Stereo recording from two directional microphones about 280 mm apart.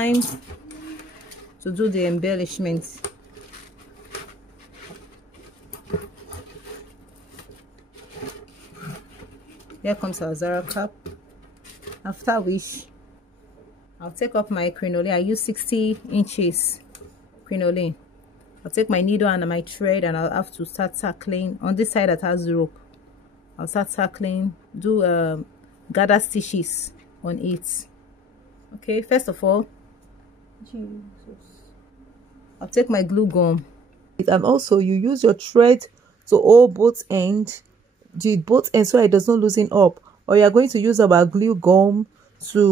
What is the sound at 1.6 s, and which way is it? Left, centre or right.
Speech, centre.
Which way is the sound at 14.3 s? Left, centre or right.
Centre.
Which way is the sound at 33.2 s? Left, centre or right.
Left.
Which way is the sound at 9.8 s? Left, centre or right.
Centre.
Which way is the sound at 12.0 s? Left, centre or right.
Centre.